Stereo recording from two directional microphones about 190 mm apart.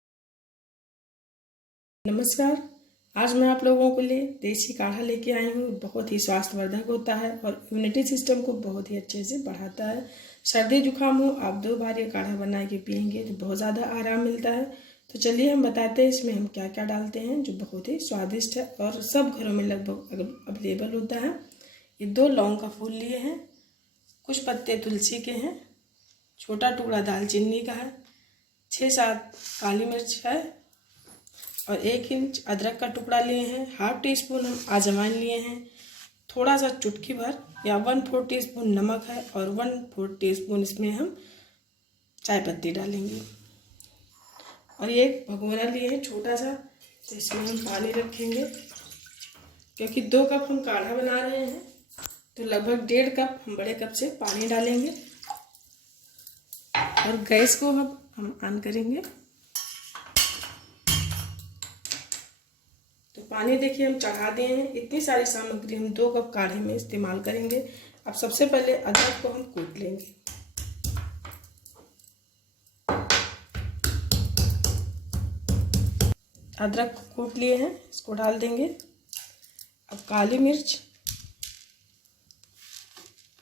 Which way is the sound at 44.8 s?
35° left (ahead or behind).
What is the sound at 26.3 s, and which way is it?
Speech, 40° left (ahead or behind).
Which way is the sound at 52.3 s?
50° left (ahead or behind).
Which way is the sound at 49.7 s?
40° left (ahead or behind).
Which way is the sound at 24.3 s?
40° left (ahead or behind).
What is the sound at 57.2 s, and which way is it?
Speech, 50° left (ahead or behind).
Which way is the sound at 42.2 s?
35° left (ahead or behind).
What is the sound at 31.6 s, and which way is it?
Speech, 35° left (ahead or behind).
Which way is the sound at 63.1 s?
55° left (ahead or behind).